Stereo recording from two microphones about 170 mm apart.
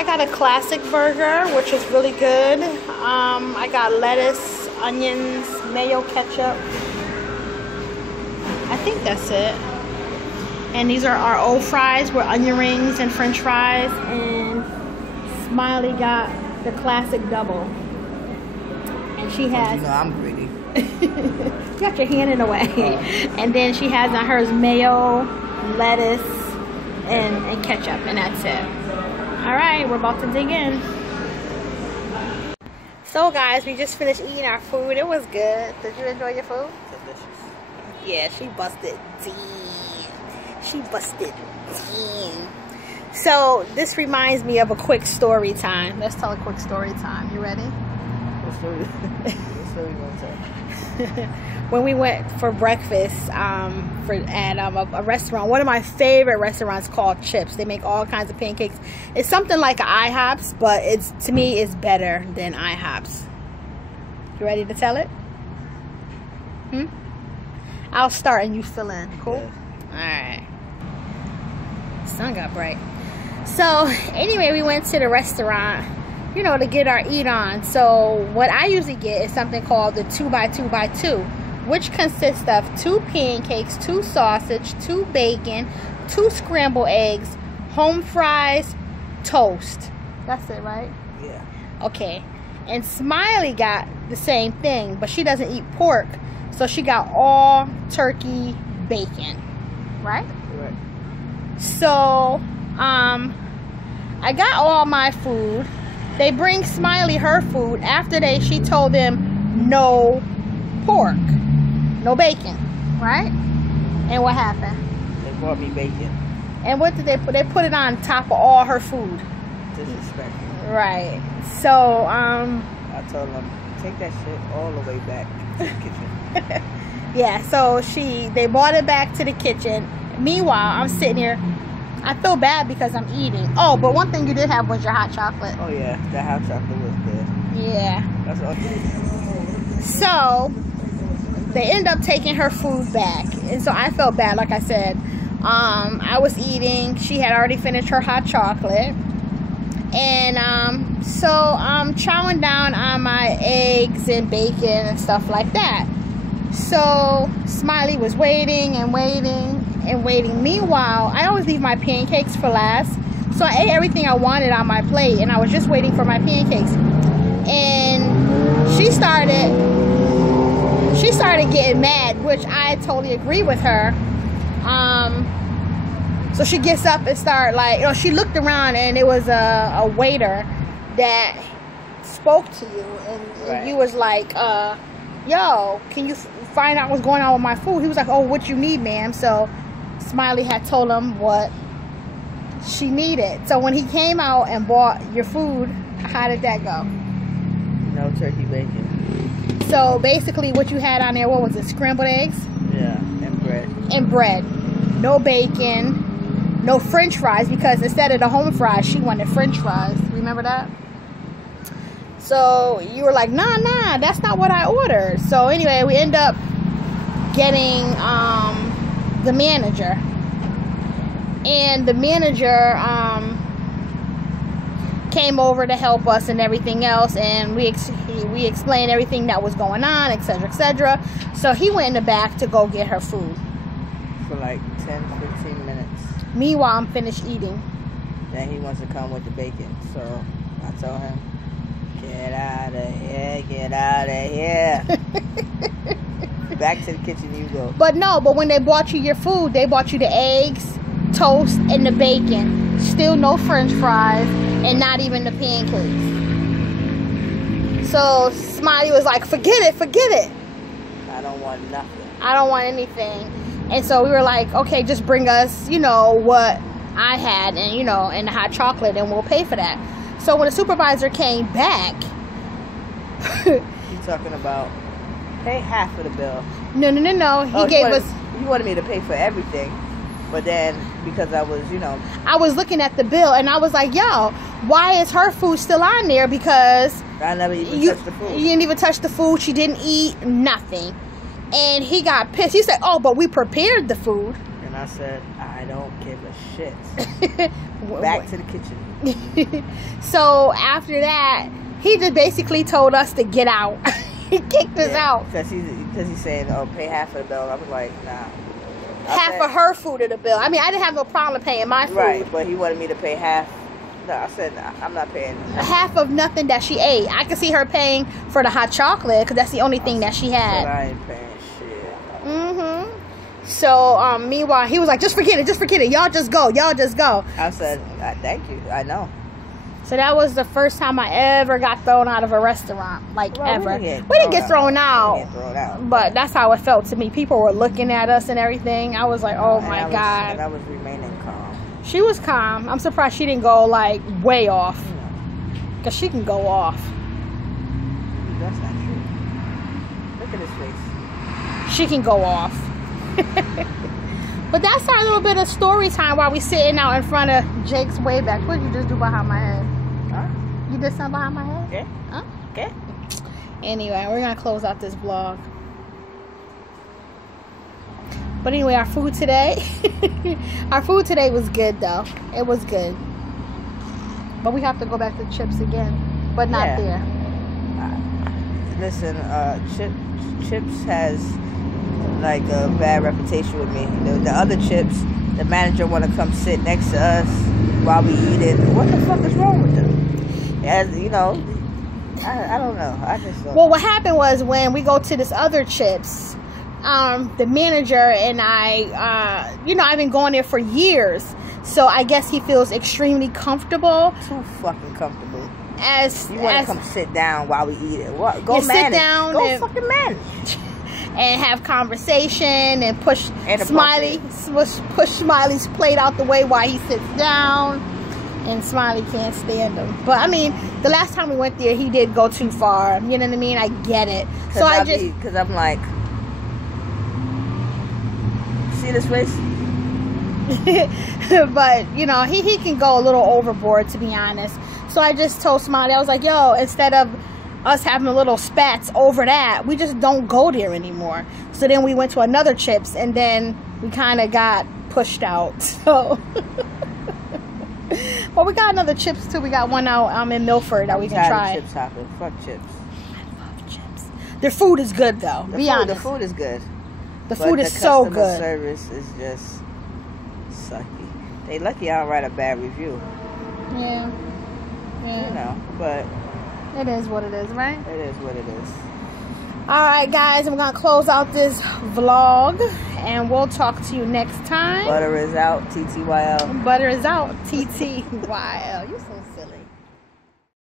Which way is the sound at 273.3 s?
20° right (ahead or behind).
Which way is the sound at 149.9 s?
15° right (ahead or behind).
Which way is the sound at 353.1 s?
15° right (ahead or behind).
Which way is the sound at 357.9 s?
25° right (ahead or behind).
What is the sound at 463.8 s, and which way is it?
A woman's voice, 25° right (ahead or behind).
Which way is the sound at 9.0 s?
Centre (ahead or behind).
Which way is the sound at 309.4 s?
15° right (ahead or behind).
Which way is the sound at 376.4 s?
5° right (ahead or behind).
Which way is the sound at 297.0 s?
15° right (ahead or behind).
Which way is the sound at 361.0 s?
5° right (ahead or behind).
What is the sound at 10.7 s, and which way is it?
A woman's voice, centre (ahead or behind).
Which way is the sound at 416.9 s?
5° right (ahead or behind).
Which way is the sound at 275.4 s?
10° left (ahead or behind).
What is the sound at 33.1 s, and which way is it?
A woman's voice, 10° right (ahead or behind).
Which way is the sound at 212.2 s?
25° right (ahead or behind).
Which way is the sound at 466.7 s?
10° right (ahead or behind).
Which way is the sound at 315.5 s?
20° right (ahead or behind).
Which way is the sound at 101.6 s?
10° right (ahead or behind).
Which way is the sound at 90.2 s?
10° left (ahead or behind).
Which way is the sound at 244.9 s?
25° right (ahead or behind).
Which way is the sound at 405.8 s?
15° right (ahead or behind).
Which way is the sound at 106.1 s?
5° right (ahead or behind).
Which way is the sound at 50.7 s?
15° right (ahead or behind).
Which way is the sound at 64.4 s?
10° right (ahead or behind).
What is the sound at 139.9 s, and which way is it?
Speech, 15° right (ahead or behind).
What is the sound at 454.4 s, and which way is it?
Speech, 15° right (ahead or behind).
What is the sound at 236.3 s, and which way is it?
Speech, 20° right (ahead or behind).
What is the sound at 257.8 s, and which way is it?
A woman's voice, 20° right (ahead or behind).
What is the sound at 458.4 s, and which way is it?
Speech, 10° left (ahead or behind).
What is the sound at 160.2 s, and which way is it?
A woman's voice, 15° right (ahead or behind).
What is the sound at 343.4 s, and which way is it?
Speech, 15° right (ahead or behind).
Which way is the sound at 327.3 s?
15° left (ahead or behind).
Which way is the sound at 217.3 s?
20° right (ahead or behind).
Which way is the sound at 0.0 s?
Centre (ahead or behind).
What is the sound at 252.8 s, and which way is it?
Speech, 10° right (ahead or behind).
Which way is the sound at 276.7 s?
20° right (ahead or behind).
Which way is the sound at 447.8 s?
20° right (ahead or behind).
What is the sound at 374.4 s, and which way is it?
Speech, 10° right (ahead or behind).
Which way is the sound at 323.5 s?
25° right (ahead or behind).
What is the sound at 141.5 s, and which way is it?
Speech, 15° right (ahead or behind).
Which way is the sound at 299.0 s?
15° right (ahead or behind).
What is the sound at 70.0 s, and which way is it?
A woman's voice, 10° right (ahead or behind).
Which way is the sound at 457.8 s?
15° right (ahead or behind).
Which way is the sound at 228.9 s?
15° right (ahead or behind).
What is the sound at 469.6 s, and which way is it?
A woman's voice, 20° right (ahead or behind).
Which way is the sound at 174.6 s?
20° right (ahead or behind).